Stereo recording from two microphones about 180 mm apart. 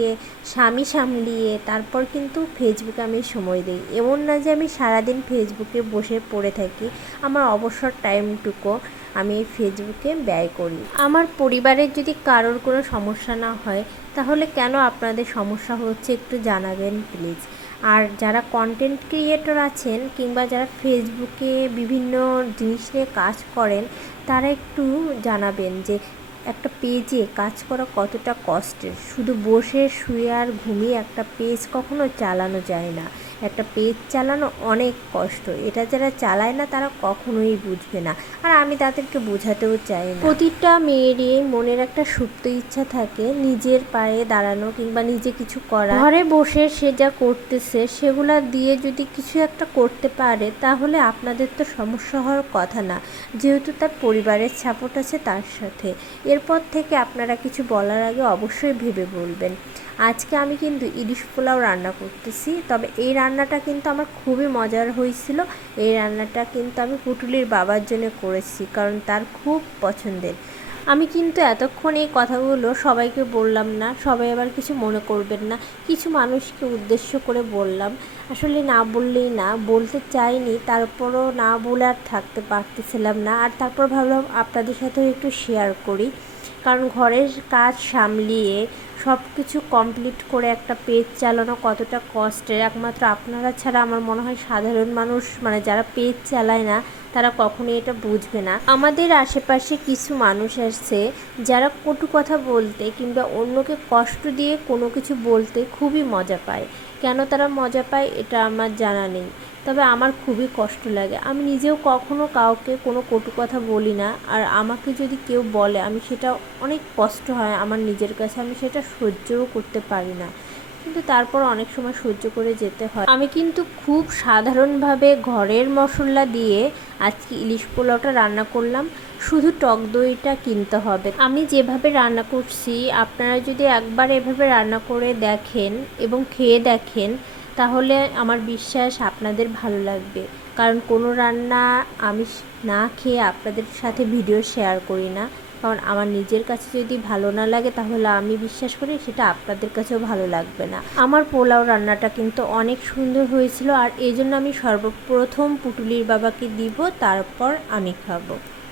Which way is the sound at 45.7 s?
25° right (ahead or behind).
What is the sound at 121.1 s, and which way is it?
A woman's voice, 25° right (ahead or behind).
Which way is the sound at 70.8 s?
20° right (ahead or behind).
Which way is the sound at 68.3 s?
15° right (ahead or behind).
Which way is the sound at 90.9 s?
25° right (ahead or behind).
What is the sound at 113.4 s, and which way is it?
A woman's voice, 25° right (ahead or behind).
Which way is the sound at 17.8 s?
20° right (ahead or behind).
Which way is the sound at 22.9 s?
20° right (ahead or behind).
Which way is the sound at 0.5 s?
20° right (ahead or behind).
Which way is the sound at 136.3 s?
25° right (ahead or behind).